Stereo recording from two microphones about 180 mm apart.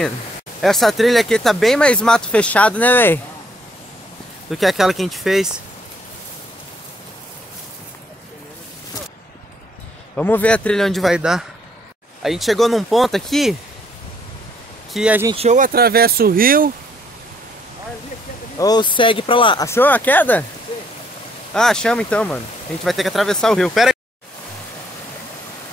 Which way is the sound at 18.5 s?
20° left (ahead or behind).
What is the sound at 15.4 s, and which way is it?
Speech, 45° right (ahead or behind).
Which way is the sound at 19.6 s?
10° left (ahead or behind).